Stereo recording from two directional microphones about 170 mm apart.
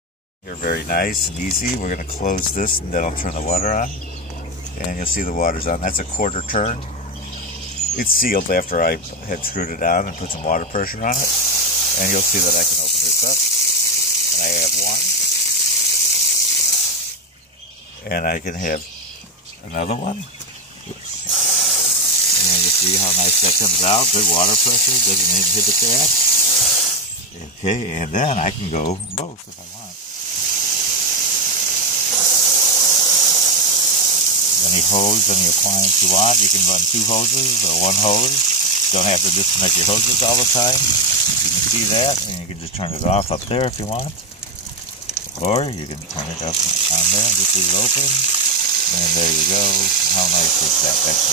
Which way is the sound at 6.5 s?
45° left (ahead or behind).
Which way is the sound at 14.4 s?
60° left (ahead or behind).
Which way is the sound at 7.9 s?
60° left (ahead or behind).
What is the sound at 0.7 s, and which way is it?
Speech, 65° left (ahead or behind).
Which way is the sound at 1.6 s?
50° left (ahead or behind).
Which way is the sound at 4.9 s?
55° left (ahead or behind).